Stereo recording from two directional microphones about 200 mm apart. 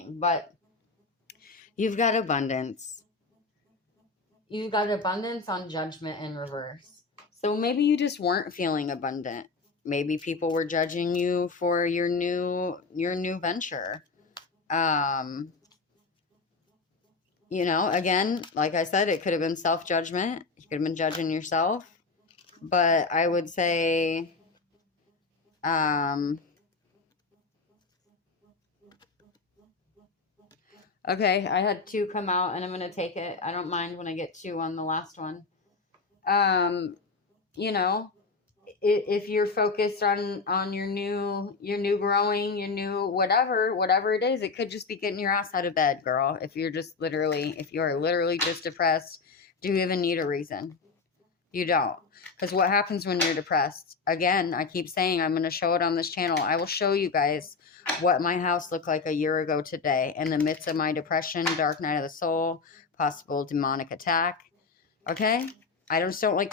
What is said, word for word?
But you've got abundance. You've got abundance on Judgment in reverse. So maybe you just weren't feeling abundant. Maybe people were judging you for your new your new venture. Um, you know, again, like I said, it could have been self-judgment. You could have been judging yourself. But I would say, um, okay, I had two come out and I'm going to take it. I don't mind when I get two on the last one. Um, you know, if you're focused on, on your new, your new growing, your new whatever, whatever it is, it could just be getting your ass out of bed, girl. If you're just literally, if you're literally just depressed, do you even need a reason? You don't. Because what happens when you're depressed? Again, I keep saying I'm going to show it on this channel. I will show you guys what my house looked like a year ago today in the midst of my depression, dark night of the soul, possible demonic attack. Okay? I just don't like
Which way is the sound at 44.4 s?
60° left (ahead or behind).